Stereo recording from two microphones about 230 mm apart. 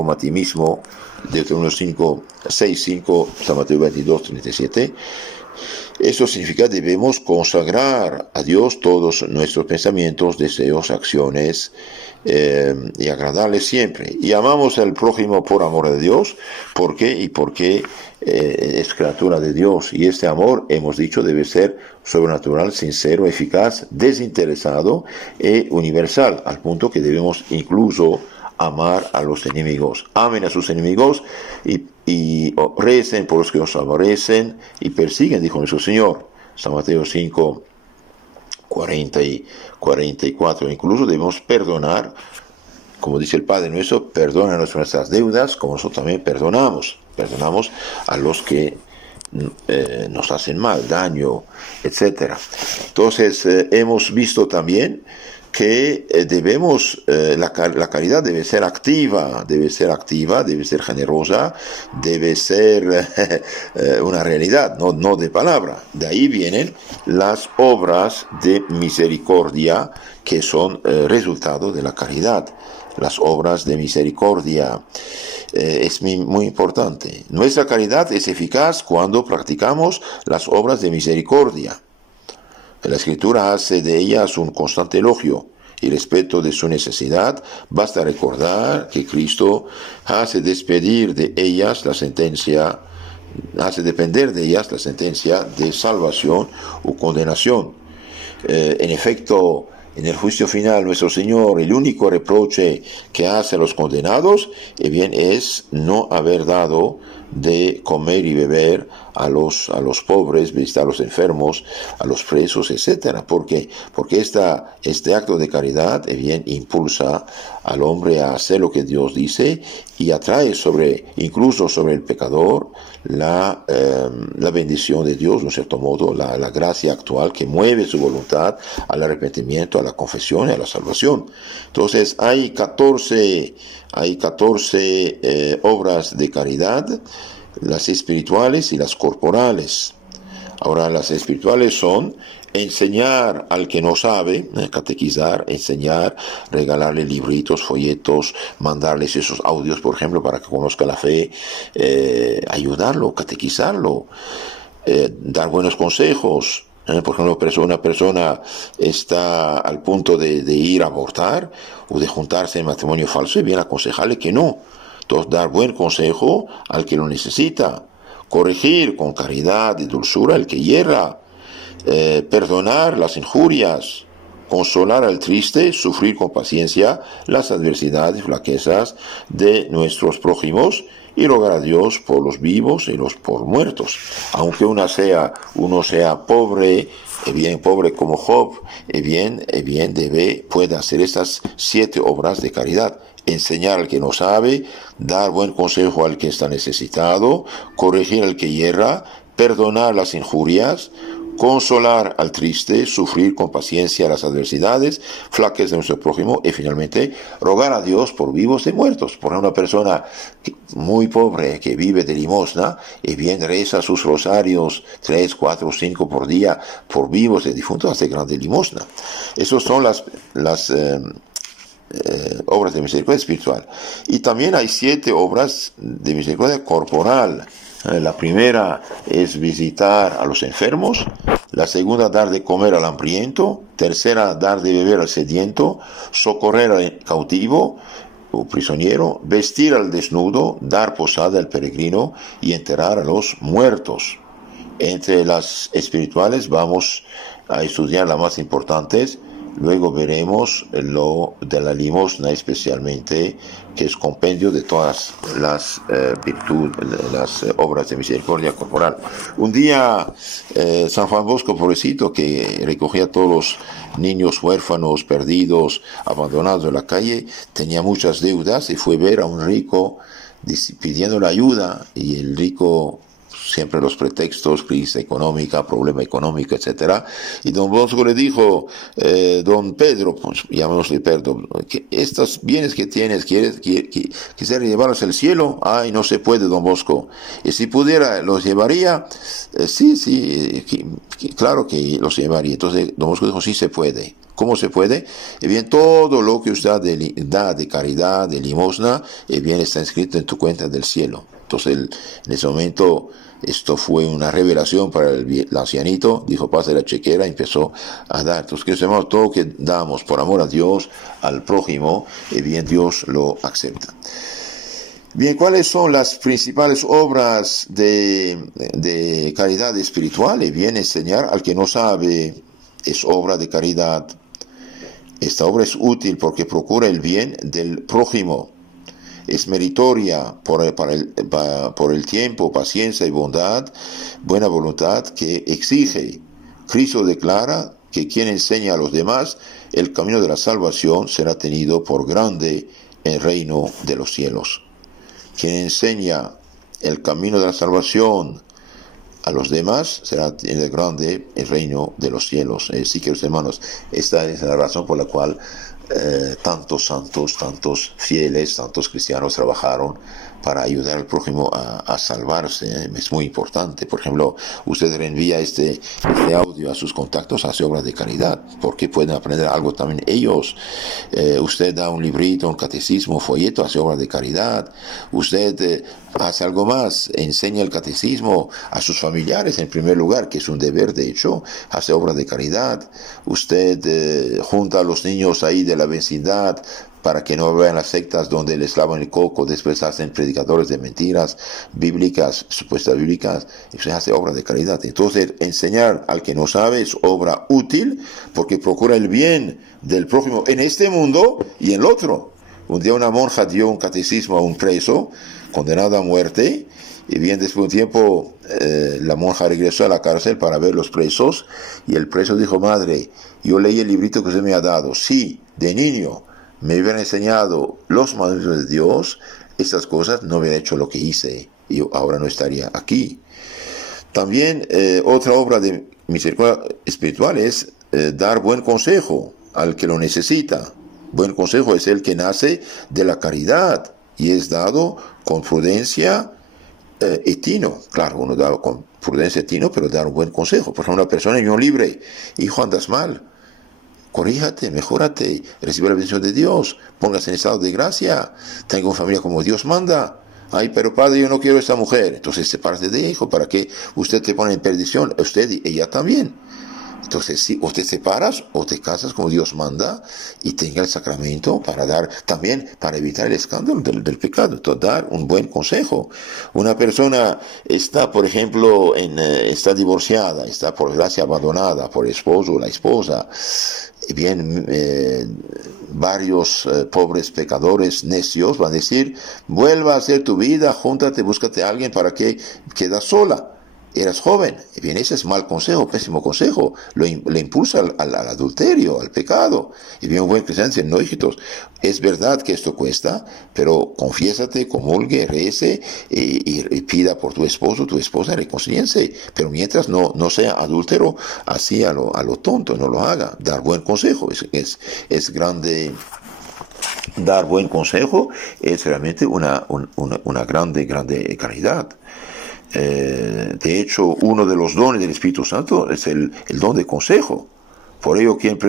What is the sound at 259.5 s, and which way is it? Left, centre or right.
Speech, centre.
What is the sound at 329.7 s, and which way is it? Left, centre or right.
Speech, centre.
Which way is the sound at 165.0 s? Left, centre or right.
Centre.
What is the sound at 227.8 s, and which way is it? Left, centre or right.
Speech, centre.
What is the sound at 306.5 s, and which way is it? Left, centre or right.
Speech, centre.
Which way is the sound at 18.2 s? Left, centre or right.
Centre.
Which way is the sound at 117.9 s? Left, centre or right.
Centre.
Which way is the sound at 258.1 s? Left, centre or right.
Right.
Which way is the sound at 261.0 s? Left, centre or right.
Centre.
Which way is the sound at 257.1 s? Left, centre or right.
Centre.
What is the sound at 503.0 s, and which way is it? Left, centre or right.
Speech, centre.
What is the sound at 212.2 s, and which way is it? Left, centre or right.
Speech, centre.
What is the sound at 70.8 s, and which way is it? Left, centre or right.
Speech, centre.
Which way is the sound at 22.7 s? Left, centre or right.
Centre.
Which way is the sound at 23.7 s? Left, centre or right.
Centre.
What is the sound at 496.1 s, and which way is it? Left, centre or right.
Speech, centre.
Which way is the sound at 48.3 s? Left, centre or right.
Centre.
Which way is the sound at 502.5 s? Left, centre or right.
Right.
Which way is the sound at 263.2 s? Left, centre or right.
Right.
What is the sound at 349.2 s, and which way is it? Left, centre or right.
Speech, centre.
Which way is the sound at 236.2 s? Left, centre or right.
Centre.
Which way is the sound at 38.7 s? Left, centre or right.
Right.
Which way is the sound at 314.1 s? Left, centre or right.
Centre.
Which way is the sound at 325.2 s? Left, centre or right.
Centre.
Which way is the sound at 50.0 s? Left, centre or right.
Centre.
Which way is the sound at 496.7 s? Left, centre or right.
Centre.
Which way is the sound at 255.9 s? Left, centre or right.
Centre.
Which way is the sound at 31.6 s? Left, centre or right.
Right.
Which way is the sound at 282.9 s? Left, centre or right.
Centre.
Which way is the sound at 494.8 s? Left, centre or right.
Right.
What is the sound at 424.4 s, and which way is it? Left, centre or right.
Speech, centre.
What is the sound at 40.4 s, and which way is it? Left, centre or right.
Speech, right.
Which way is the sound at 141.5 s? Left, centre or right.
Right.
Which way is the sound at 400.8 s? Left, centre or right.
Centre.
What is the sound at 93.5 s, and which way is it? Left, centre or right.
Speech, centre.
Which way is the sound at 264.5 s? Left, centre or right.
Centre.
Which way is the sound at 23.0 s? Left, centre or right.
Centre.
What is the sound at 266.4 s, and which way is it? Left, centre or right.
Speech, centre.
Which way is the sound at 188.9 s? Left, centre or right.
Centre.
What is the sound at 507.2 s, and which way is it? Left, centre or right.
Speech, centre.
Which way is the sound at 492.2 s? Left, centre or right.
Centre.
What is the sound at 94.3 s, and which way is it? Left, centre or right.
Speech, centre.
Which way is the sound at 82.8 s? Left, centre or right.
Centre.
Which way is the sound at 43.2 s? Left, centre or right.
Centre.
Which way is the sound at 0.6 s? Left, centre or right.
Right.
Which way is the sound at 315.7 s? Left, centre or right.
Centre.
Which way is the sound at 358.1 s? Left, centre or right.
Centre.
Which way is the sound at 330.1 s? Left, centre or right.
Centre.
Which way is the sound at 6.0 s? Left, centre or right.
Centre.